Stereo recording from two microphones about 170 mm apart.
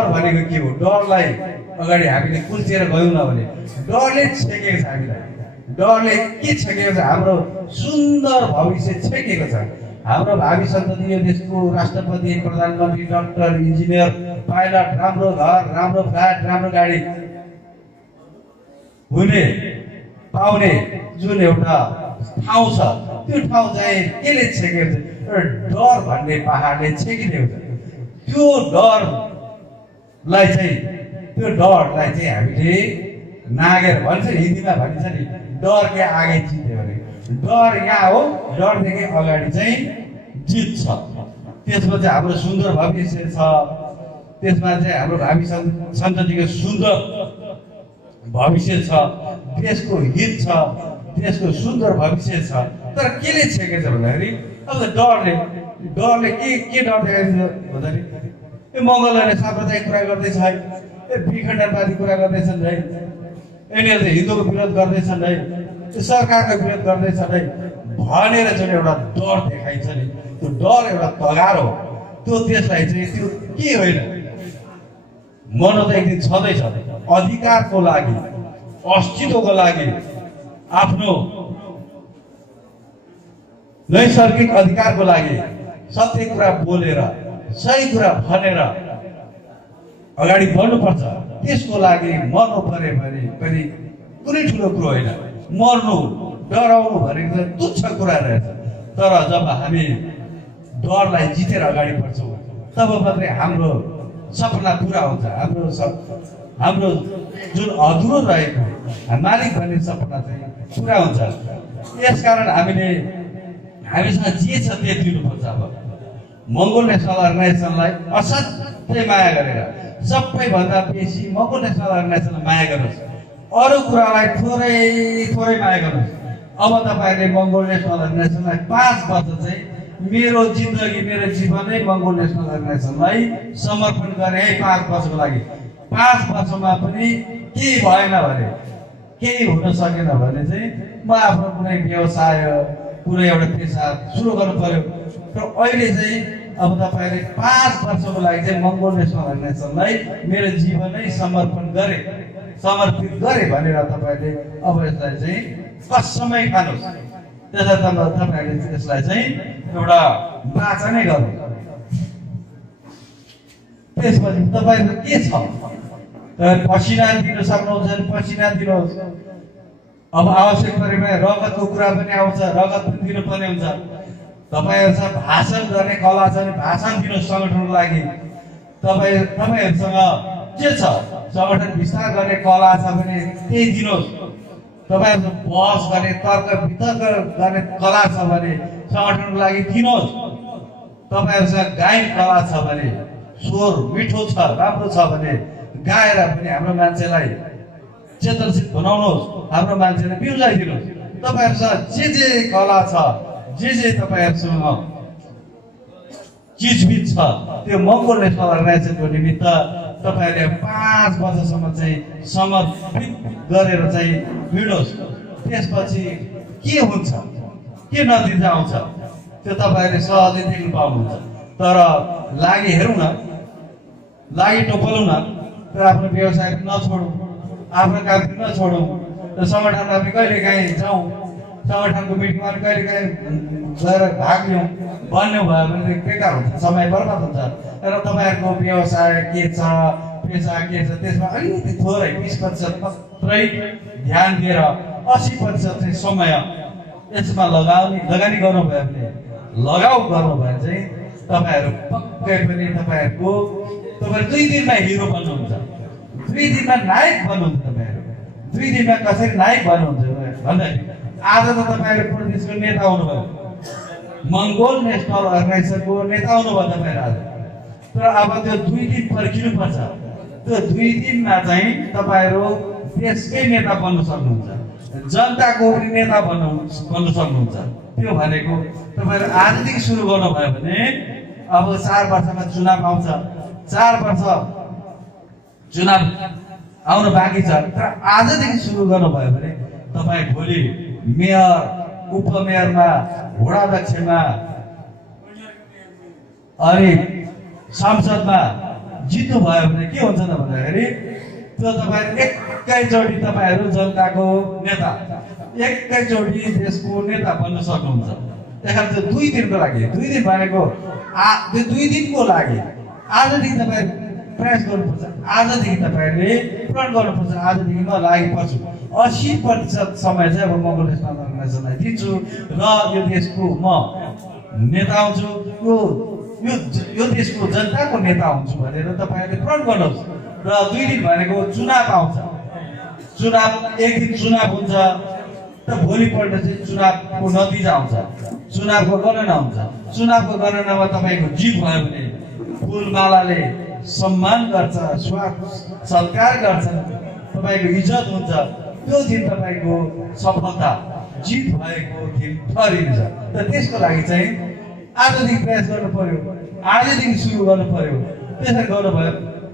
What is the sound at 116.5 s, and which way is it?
A man's voice, 45° left (ahead or behind).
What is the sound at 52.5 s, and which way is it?
A man's voice, 45° left (ahead or behind).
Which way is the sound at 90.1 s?
45° left (ahead or behind).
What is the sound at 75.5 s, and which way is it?
A man's voice, 45° left (ahead or behind).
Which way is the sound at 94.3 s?
45° left (ahead or behind).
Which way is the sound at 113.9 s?
50° left (ahead or behind).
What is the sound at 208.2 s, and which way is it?
A man's voice, 50° left (ahead or behind).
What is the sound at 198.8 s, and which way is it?
A man's voice, 50° left (ahead or behind).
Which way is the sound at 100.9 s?
50° left (ahead or behind).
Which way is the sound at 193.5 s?
50° left (ahead or behind).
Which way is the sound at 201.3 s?
50° left (ahead or behind).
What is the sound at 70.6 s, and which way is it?
A man's voice, 45° left (ahead or behind).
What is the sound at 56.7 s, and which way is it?
A man's voice, 45° left (ahead or behind).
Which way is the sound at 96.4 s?
45° left (ahead or behind).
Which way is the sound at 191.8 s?
50° left (ahead or behind).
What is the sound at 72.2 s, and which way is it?
A man's voice, 45° left (ahead or behind).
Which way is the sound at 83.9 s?
45° left (ahead or behind).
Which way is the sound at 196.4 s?
50° left (ahead or behind).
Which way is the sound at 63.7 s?
45° left (ahead or behind).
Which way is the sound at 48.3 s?
50° left (ahead or behind).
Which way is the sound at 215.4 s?
55° left (ahead or behind).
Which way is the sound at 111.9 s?
45° left (ahead or behind).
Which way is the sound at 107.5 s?
50° left (ahead or behind).